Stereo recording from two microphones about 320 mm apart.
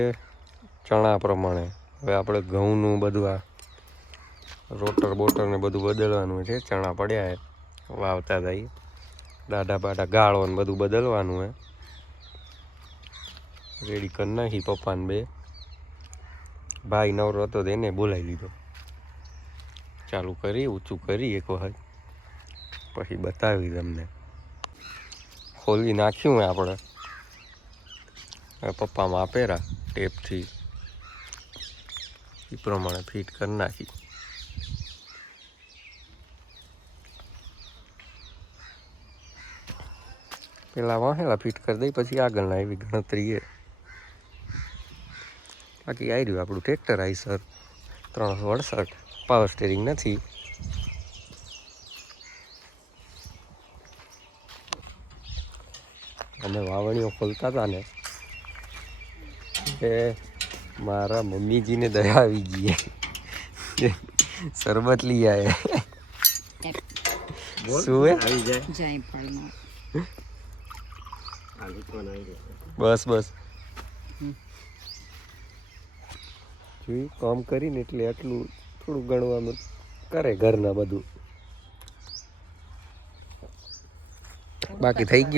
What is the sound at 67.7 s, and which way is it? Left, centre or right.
Speech, centre.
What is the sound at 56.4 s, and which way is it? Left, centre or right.
Speech, centre.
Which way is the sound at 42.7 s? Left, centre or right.
Centre.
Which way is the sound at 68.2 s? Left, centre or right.
Centre.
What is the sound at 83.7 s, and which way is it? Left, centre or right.
Bird flight, centre.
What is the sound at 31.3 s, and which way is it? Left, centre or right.
Bird, centre.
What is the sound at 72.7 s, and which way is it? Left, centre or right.
Speech, centre.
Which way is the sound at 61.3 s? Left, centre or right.
Right.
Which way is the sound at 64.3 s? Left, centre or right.
Centre.